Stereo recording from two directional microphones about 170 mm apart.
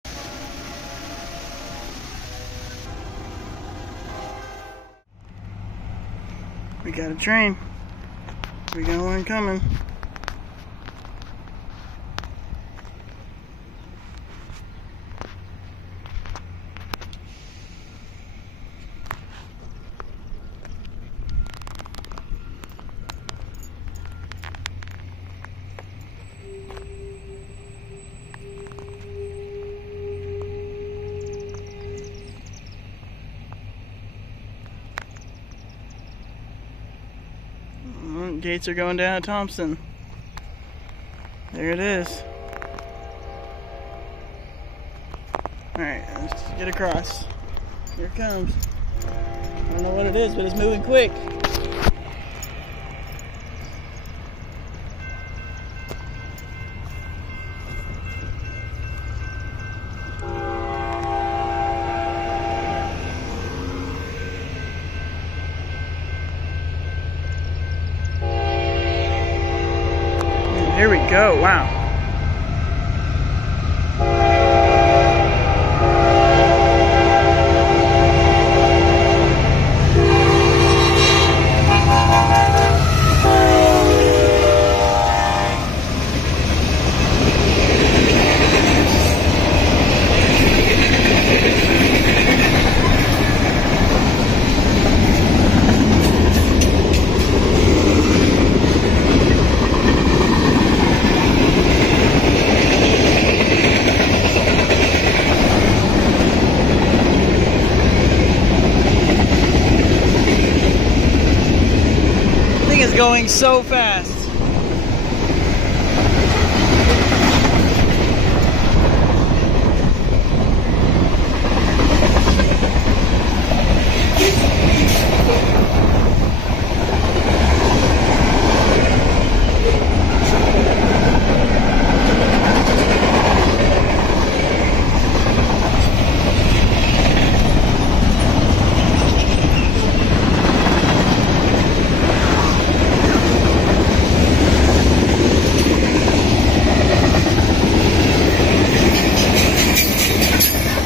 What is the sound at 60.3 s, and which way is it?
Train, 15° left (ahead or behind).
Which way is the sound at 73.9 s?
10° left (ahead or behind).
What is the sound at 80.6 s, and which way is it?
Train, centre (ahead or behind).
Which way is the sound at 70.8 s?
10° left (ahead or behind).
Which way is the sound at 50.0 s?
40° right (ahead or behind).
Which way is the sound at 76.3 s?
20° left (ahead or behind).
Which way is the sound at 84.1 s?
45° right (ahead or behind).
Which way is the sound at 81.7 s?
20° left (ahead or behind).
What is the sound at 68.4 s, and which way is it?
Train, 55° left (ahead or behind).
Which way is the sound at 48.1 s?
60° right (ahead or behind).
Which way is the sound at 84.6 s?
25° right (ahead or behind).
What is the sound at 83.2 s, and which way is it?
Train, 35° left (ahead or behind).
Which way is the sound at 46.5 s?
10° right (ahead or behind).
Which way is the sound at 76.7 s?
Centre (ahead or behind).